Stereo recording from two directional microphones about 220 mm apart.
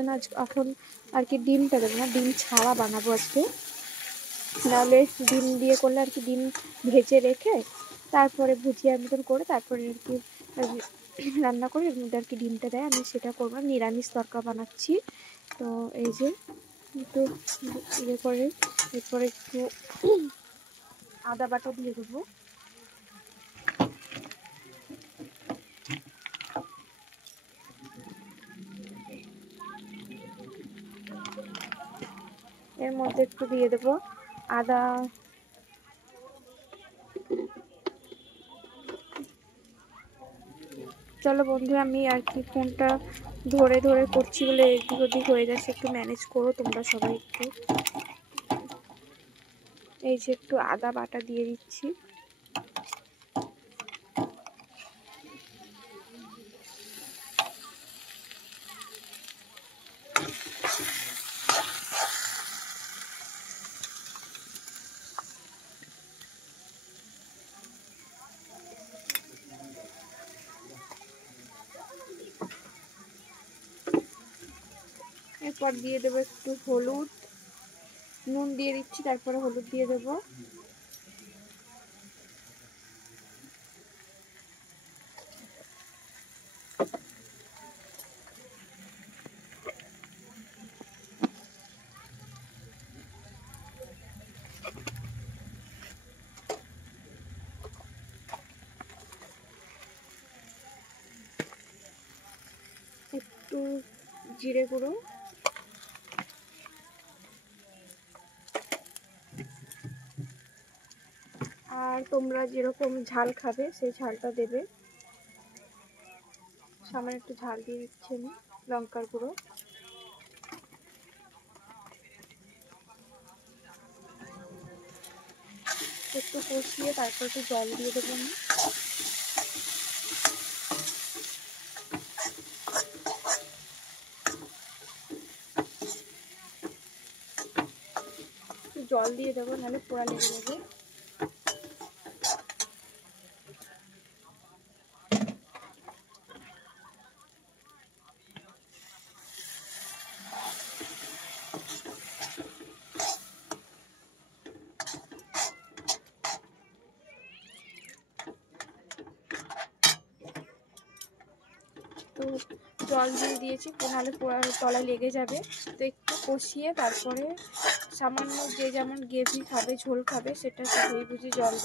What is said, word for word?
আজ এখন আর কি ডিমটা দেবো না, ডিম ছাড়া বানাবো আজকে। নাহলে ডিম দিয়ে করলে আর কি ডিম ভেজে রেখে তারপরে ভুজিয়ার মতন করে তারপরে আর কি রান্না করে এর মধ্যে আর কি ডিমটা দেয়, আমি সেটা করবো না, নিরামিষ তরকা বানাচ্ছি। তো এই যে একটু ইয়ে করে এরপরে একটু আদা বাটা দিয়ে দেবো। এর মধ্যে একটু দিয়ে দেবো আদা, চলো বন্ধু আমি আর কি ফোনটা ধরে ধরে করছি বলে এদিক ওদিক হয়ে যাচ্ছে, একটু ম্যানেজ করো তোমরা সবাই একটু। এই যে একটু আদা বাটা দিয়ে দিচ্ছি, এরপর দিয়ে দেবো একটু হলুদ, নুন দিয়ে দিচ্ছি তারপরে হলুদ দিয়ে দেবো। একটু জিরে গুঁড়ো, আর তোমরা যেরকম ঝাল খাবে সেই ঝালটা দেবে। সামান্য একটু ঝাল দিয়ে দিচ্ছি আমি, লঙ্কার গুঁড়ো, একটু কষিয়ে তারপর একটু জল দিয়ে দেবো আমি। জল দিয়ে দেবো নাহলে পোড়া লেগে যাবে। তো জল দিয়ে দিয়েছি, নাহলে পোড়া তলায় লেগে যাবে। তো একটু কষিয়ে তারপরে সামান্য যে যেমন গ্রেভি খাবে ঝোল খাবে সেটা সেই বুঝে জল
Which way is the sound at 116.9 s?
20° left (ahead or behind).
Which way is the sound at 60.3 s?
5° left (ahead or behind).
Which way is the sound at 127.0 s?
5° left (ahead or behind).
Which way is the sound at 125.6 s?
5° left (ahead or behind).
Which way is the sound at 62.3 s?
15° right (ahead or behind).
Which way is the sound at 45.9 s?
10° right (ahead or behind).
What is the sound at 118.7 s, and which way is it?
Speech, 15° left (ahead or behind).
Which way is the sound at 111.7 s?
20° left (ahead or behind).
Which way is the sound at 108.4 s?
5° left (ahead or behind).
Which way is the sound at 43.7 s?
10° right (ahead or behind).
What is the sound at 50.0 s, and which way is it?
Speech, 5° right (ahead or behind).